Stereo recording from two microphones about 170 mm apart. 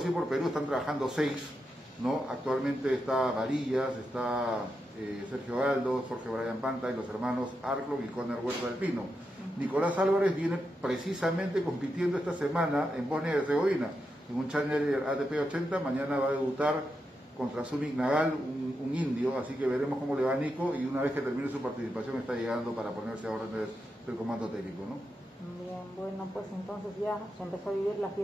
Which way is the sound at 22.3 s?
5° right (ahead or behind).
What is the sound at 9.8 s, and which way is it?
Speech, 10° right (ahead or behind).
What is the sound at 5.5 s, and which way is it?
Speech, 5° right (ahead or behind).